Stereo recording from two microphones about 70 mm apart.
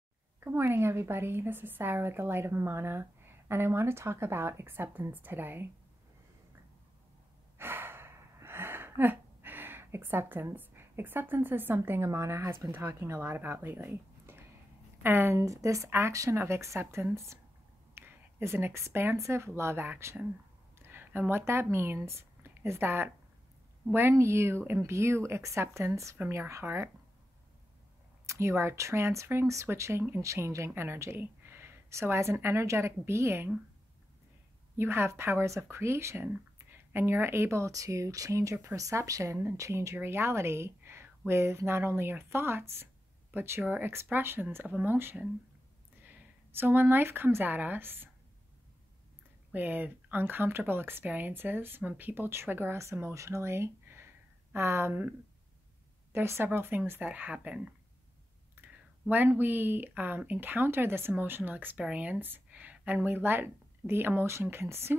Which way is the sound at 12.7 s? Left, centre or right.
Right.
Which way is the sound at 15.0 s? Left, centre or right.
Right.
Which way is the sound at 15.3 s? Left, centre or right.
Right.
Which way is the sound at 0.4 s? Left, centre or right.
Right.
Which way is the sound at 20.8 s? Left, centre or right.
Right.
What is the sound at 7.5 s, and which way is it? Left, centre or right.
Gasp, right.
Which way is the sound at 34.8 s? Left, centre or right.
Right.